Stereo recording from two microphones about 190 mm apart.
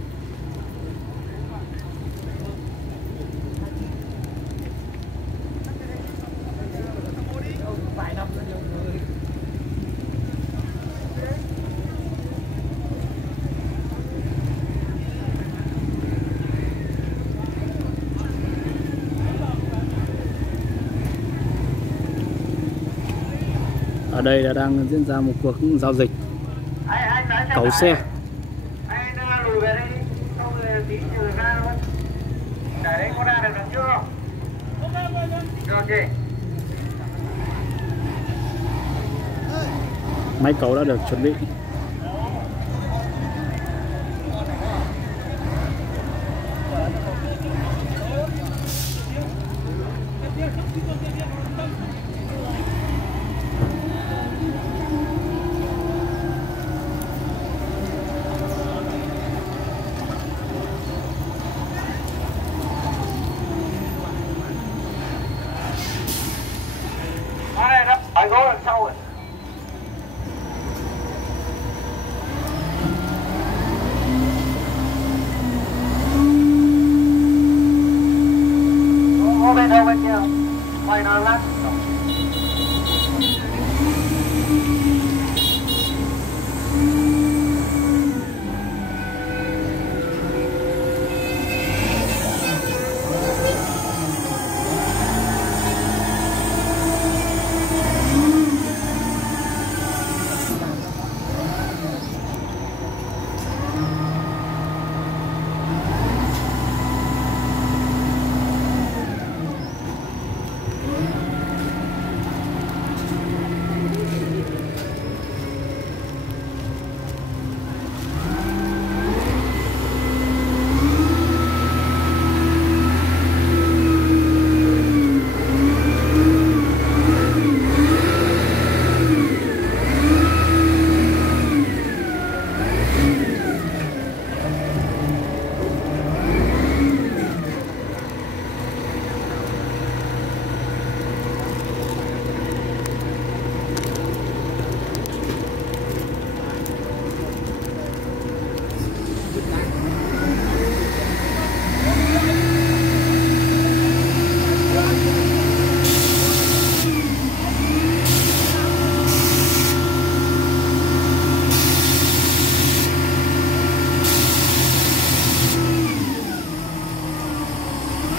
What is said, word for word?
Ở đây là đang diễn ra một cuộc giao dịch cẩu xe. Máy cẩu đã được chuẩn bị. Ở gỗ đằng sau rồi. Gỗ bên đâu bên kia, quay nó lát.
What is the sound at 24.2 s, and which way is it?
Speech, 10° left (ahead or behind).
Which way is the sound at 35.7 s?
65° right (ahead or behind).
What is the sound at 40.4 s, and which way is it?
Speech, 10° left (ahead or behind).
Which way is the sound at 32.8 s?
35° right (ahead or behind).